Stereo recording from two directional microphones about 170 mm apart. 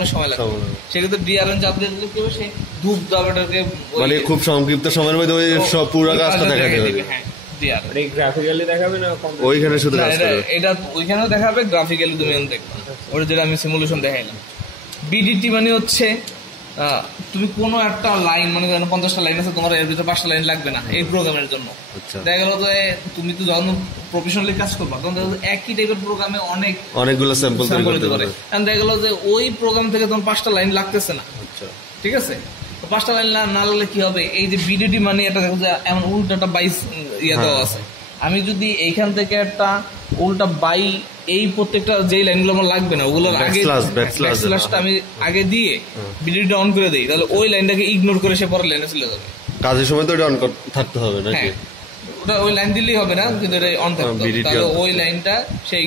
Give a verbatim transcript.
সময় লাগে, সেক্ষেত্রে ডিআরএন চাপ দিয়ে দিলে কি হবে, সেই ধূপ দাবাটাকে মানে খুব সংক্ষিপ্ত সময়ের মধ্যে ওই সব পুরো গাছটা দেখাতে হবে। হ্যাঁ, ডিআরএন এই গ্রাফিক্যালি দেখাবে না ওইখানে শুধু কাজ করবে, এটা ওইখানেও দেখাবে, গ্রাফিক্যালি তুমি দেখবে ওটা যেটা আমি সিমুলেশন দেখাইলাম। বিডিটি মানে হচ্ছে তুমি কোনো একটা লাইন মানে পঞ্চাশটা লাইন আছে, তোমার এর ভিতরে পাঁচটা লাইন লাগবে না এই প্রোগ্রামের জন্য। দেখা গেল যে তুমি তো যখন প্রফেশনালি কাজ করবা তখন দেখা যায় একই টাইপের প্রোগ্রামে অনেক অনেকগুলো স্যাম্পল তৈরি করতে পারে। কারণ দেখা গেল যে ওই প্রোগ্রাম থেকে তোমার পাঁচটা লাইন লাগতেছে না, ঠিক আছে? পাঁচটা লাইন না লাগলে কি হবে, এই যে বিডিটি মানে এটা দেখো যে এমন উল্টো একটা বাইশ ইয়ে দেওয়া আছে, আমি যদি এইখান থেকে একটা উল্টা বাই এই প্রত্যেকটা যেই লাইনগুলো আমার লাগবে না ওগুলোর আগে ব্যাকস্ল্যাশটা আমি আগে দিয়ে বিডিটি অন করে দেই, তাহলে ওই লাইনটাকে ইগনোর করে সে পরের লাইনে চলে যাবে। কাজের সময় তো এটা অন থাকতে হবে না, ওটা ওই লাইন দিলেই হবে না, কিন্তু এটা অন থাকতে হবে, তাহলে ওই লাইনটা সেই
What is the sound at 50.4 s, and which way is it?
Speech, 30° left (ahead or behind).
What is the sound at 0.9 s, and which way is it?
Speech, 70° left (ahead or behind).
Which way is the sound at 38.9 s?
30° left (ahead or behind).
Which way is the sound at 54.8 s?
85° left.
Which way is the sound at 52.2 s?
85° left.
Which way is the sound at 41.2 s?
55° left (ahead or behind).